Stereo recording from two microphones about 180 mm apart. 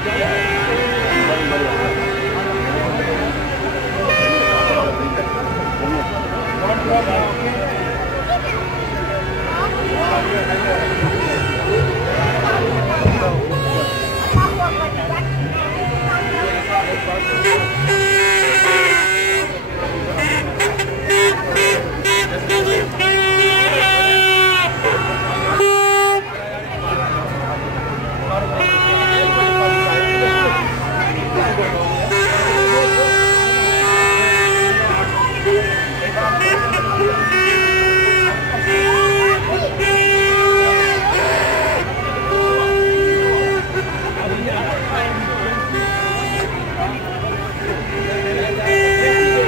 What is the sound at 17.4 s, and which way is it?
Music, 55° right (ahead or behind).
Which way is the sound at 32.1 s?
20° left (ahead or behind).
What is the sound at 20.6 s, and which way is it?
Vehicle, 45° right (ahead or behind).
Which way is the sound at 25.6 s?
30° left (ahead or behind).